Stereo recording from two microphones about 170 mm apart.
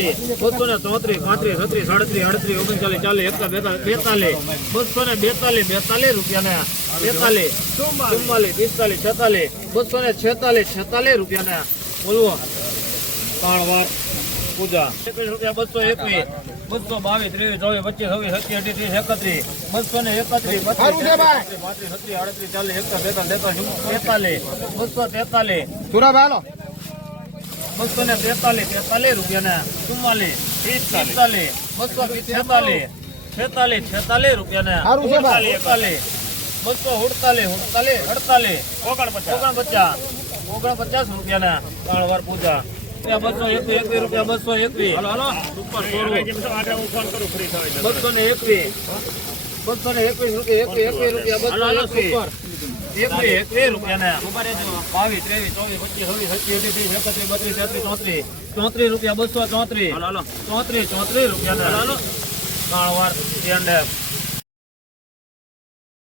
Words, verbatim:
બસો ને ચોત્રીસ પાંત્રીસ છત્રીસ સાડત્રીસ અડત્રીસ ઓગણચાલીસ ચાલીસ એકતાલીસ બેતાલીસ બસો ને બેતાલીસ બેતાલીસ રૂપિયા ને બેતાલીસ ચુમ્માલીસ પિસ્તાલીસ છેતાલીસ બસો ને છેતાલીસ છેતાલીસ રૂપિયા ને બોલવો ત્રણ વાર પૂજા એકવીસ રૂપિયા બસો એકવીસ બસો બાવીસ ત્રેવીસ ચોવીસ પચીસ છવ્વીસ સત્યાવીસ અઠ્યાવીસ એકત્રીસ બસો ને એકત્રીસ પાંત્રીસ છત્રીસ આડત્રીસ ચાલીસ એકતાલીસ બેતાલીસ તેતાલીસ બસો તેતાલીસ બસો ને તેતાલીસ તેતાલીસ રૂપિયા ને ચુમ્માલીસ પિસ્તાલીસ બસો છેતાલીસ છેતાલીસ છેતાલીસ રૂપિયા ને એકતાલીસ બસો ઉડતાલીસ ઉડતાલીસ અડતાલીસ ઓગણપચાસ ઓગણપચાસ રૂપિયા ને ત્રણ વાર પૂજા બસો એકવીસ એકવીસ રૂપિયા બસો એકવીસ બસો ને એકવીસ બસો ને એકવીસ રૂપિયા એકવીસ એકવીસ રૂપિયા બસો એકવીસ એકવીસ રૂપિયા ને બાવીસ ત્રેવીસ ચોવીસ પચીસ છવ્વીસ સત્યાવીસ એકત્રીસ બત્રીસ તેત્રીસ ચોત્રીસ ચોત્રીસ રૂપિયા બસો ચોત્રીસ ચોત્રીસ ચોત્રીસ રૂપિયા ને ત્રણ વાર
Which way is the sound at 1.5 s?
40° left (ahead or behind).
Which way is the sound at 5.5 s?
45° left (ahead or behind).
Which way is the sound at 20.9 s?
45° right (ahead or behind).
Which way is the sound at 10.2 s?
45° left (ahead or behind).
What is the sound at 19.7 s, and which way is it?
Speech, 20° right (ahead or behind).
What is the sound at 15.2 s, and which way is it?
Speech, 35° right (ahead or behind).